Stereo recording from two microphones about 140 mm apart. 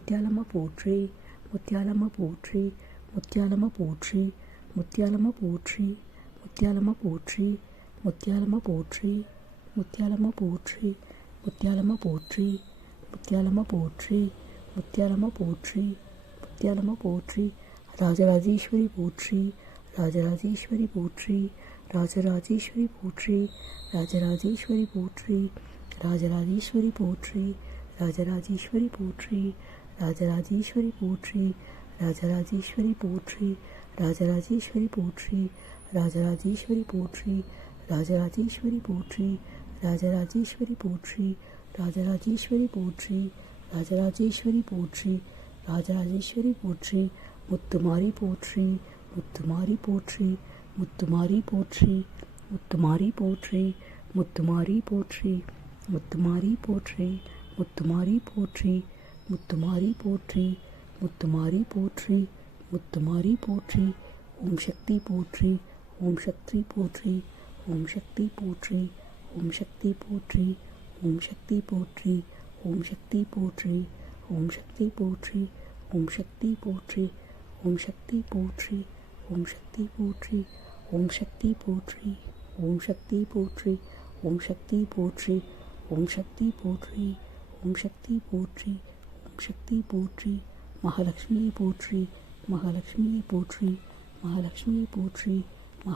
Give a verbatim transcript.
முத்தியாலம்மா போற்றி, முத்தியாலம்மா போற்றி, முத்தியாலம்மா போற்றி, முத்தியாலம்மா போற்றி, முத்தியாலம்மா போற்றி, முத்தியாலம்மா போற்றி, முத்தியாலம்மா போற்றி, முத்தியாலம்மா போற்றி, முத்தியாலம்மா போற்றி, முத்தியாலம்மா போற்றி, முத்தியாலம்மா போற்றி, ராஜராஜேஸ்வரி போற்றி, ராஜராஜேஸ்வரி போற்றி, ராஜராஜேஸ்வரி போற்றி, ராஜராஜேஸ்வரி போற்றி, ராஜராஜேஸ்வரி போற்றி, ராஜராஜேஸ்வரி போற்றி, ராஜராஜேஸ்வரி போற்றி, ராஜராஜேஸ்வரி போற்றி, ராஜராஜேஸ்வரி போற்றி, ராஜராஜேஸ்வரி போற்றி, ராஜராஜேஸ்வரி போற்றி, ராஜராஜேஸ்வரி போற்றி, ராஜராஜேஸ்வரி போற்றி, ராஜராஜேஸ்வரி போற்றி, ராஜராஜேஸ்வரி போற்றி, முத்துமாரி போற்றி, முத்துமாரி போற்றி, முத்துமாரி போற்றி, முத்துமாரி போற்றி, முத்துமாரி போற்றி, முத்துமாரி போற்றி, முத்துமாரி போற்றி, முத்துமாரி போற்றி, முத்துமாரி போற்றி, முத்துமாரி போற்றி, ஓம் சக்தி போற்றி, ஓம் சக்தி போற்றி, ஓம் சக்தி போற்றி, ஓம் சக்தி போற்றி, ஓம் சக்தி போற்றி, ஓம் சக்தி போற்றி, ஓம் சக்தி போற்றி, ஓம் சக்தி போற்றி, ஓம் சக்தி போற்றி, ஓம் சக்தி போற்றி, ஓம் சக்தி போற்றி, ஓம் சக்தி போற்றி, ஓம் சக்தி போற்றி, ஓம் சக்தி போற்றி, ஓம் சக்தி போற்றி, ஓம் சக்தி போற்றி, மகாலட்சுமியை போற்றி, மகாலட்சுமியை போற்றி, மகாலட்சுமியை போற்றி,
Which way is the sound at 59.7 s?
25° right (ahead or behind).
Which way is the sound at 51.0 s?
30° right (ahead or behind).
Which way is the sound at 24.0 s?
25° right (ahead or behind).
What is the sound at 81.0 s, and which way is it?
Speech, 35° right (ahead or behind).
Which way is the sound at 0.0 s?
20° right (ahead or behind).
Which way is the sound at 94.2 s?
35° right (ahead or behind).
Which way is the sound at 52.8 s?
10° right (ahead or behind).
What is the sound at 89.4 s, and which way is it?
Speech, 30° right (ahead or behind).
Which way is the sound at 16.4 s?
25° right (ahead or behind).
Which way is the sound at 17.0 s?
20° right (ahead or behind).